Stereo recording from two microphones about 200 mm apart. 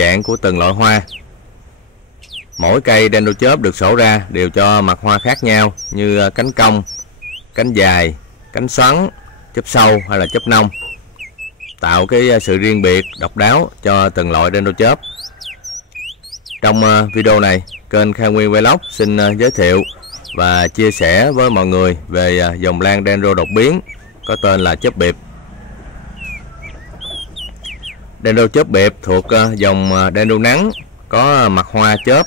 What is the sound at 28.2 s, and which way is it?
Speech, 60° left (ahead or behind).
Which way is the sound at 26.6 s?
Centre (ahead or behind).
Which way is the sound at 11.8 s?
60° left (ahead or behind).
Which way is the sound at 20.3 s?
60° left (ahead or behind).